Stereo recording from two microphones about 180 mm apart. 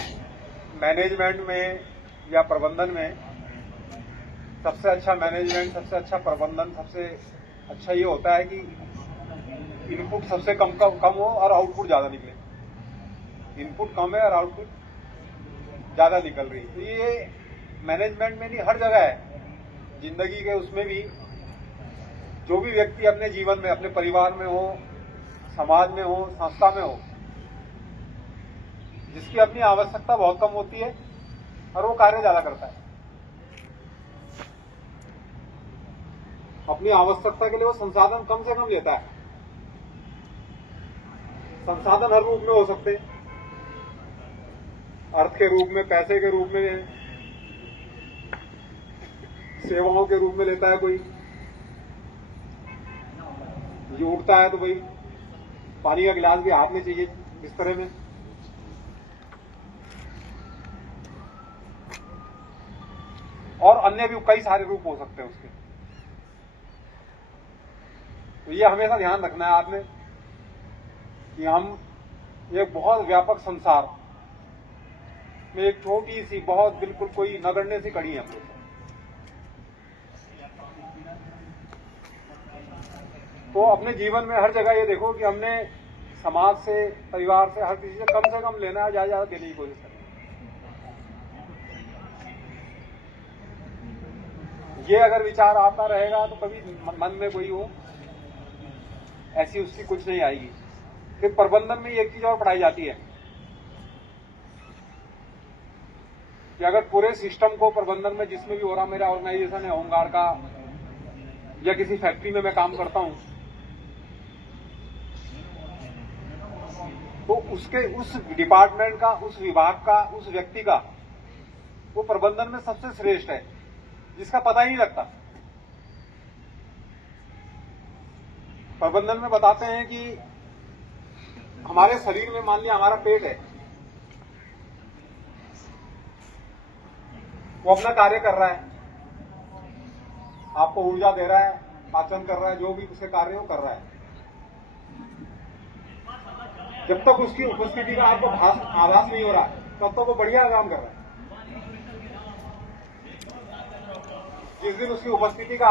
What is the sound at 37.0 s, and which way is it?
Speech, 40° left (ahead or behind).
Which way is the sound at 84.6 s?
25° right (ahead or behind).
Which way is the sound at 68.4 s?
25° right (ahead or behind).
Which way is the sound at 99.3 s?
10° right (ahead or behind).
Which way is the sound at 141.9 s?
40° left (ahead or behind).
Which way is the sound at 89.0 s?
25° right (ahead or behind).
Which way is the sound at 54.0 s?
40° left (ahead or behind).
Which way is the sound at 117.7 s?
25° right (ahead or behind).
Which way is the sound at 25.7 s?
10° right (ahead or behind).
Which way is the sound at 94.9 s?
15° right (ahead or behind).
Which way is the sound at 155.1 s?
30° left (ahead or behind).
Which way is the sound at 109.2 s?
20° right (ahead or behind).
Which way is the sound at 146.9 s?
50° left (ahead or behind).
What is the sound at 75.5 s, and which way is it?
A man's voice, 25° right (ahead or behind).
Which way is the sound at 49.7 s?
45° left (ahead or behind).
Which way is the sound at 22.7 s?
10° right (ahead or behind).